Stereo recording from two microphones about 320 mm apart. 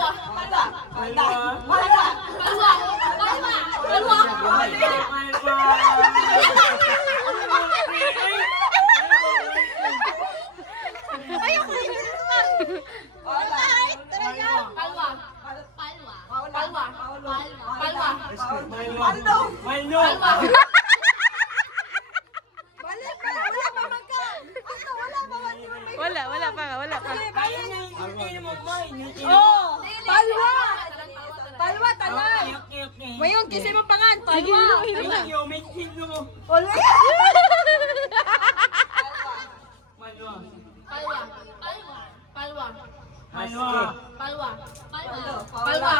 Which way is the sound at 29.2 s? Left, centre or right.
Left.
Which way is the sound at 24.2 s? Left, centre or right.
Centre.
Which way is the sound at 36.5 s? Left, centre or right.
Left.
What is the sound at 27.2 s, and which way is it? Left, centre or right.
Speech, left.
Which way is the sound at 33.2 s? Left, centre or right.
Left.